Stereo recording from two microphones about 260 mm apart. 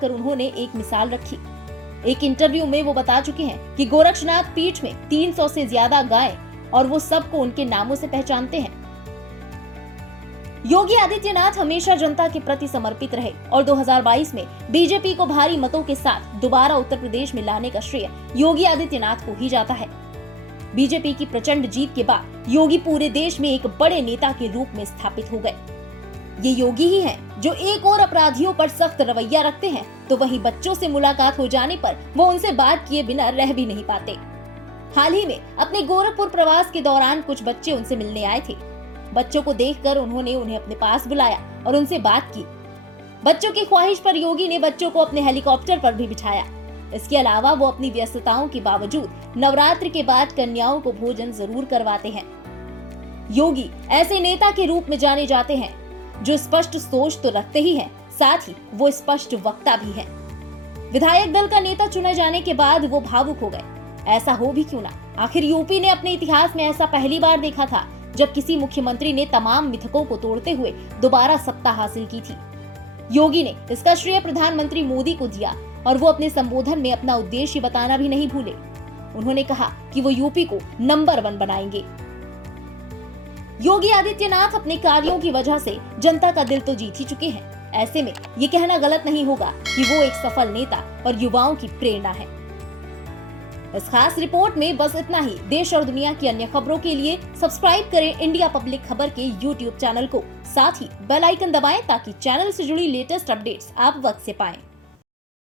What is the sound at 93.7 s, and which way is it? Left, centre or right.
A woman's voice, right.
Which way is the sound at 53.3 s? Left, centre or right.
Right.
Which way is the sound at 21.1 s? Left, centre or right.
Right.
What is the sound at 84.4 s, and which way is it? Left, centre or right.
A woman's voice, right.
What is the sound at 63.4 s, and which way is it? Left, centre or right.
Speech, right.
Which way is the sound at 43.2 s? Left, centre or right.
Right.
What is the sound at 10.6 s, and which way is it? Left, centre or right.
Speech, right.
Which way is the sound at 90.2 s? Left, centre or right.
Right.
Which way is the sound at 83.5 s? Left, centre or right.
Right.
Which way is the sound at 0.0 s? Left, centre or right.
Right.